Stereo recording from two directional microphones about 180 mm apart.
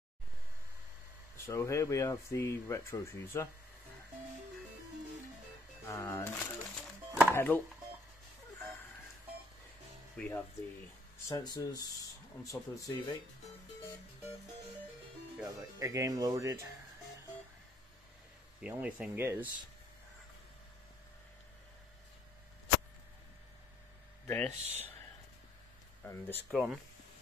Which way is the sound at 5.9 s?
15° left (ahead or behind).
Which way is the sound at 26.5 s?
Centre (ahead or behind).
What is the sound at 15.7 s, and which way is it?
Speech, 15° right (ahead or behind).